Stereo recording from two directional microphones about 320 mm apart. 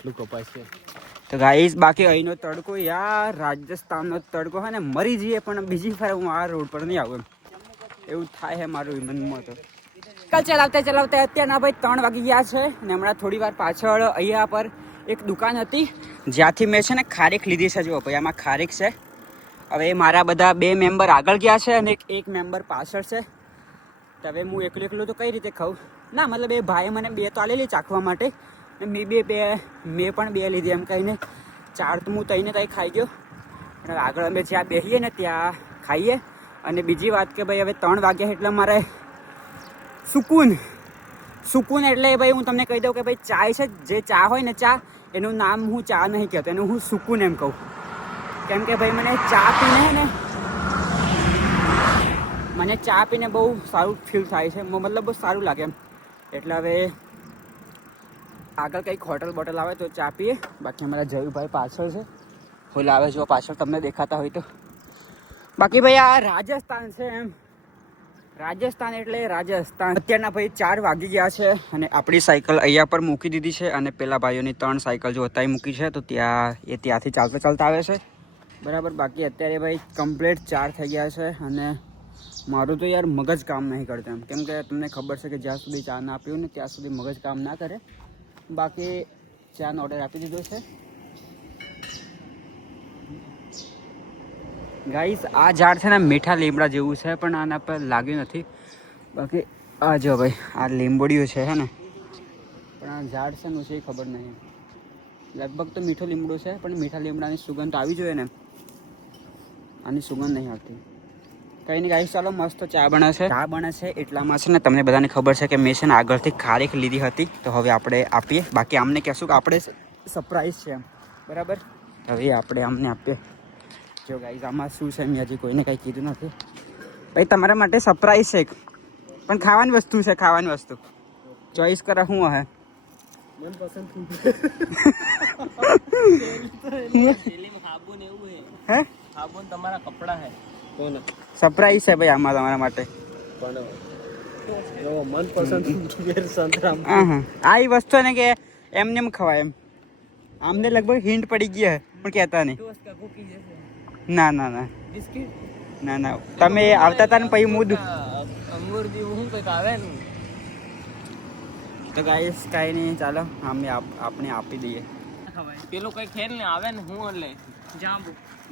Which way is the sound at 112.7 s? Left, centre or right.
Right.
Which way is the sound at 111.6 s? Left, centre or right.
Centre.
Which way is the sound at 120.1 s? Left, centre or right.
Centre.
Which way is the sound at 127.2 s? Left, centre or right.
Centre.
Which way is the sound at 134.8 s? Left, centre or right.
Centre.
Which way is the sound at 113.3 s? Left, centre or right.
Centre.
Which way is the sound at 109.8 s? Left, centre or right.
Centre.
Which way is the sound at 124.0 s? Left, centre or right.
Centre.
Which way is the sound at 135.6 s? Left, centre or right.
Centre.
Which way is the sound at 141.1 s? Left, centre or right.
Centre.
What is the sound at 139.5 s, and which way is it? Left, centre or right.
Speech, centre.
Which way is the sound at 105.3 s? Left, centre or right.
Centre.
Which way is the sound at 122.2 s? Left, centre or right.
Centre.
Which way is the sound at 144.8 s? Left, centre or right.
Right.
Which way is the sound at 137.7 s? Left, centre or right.
Right.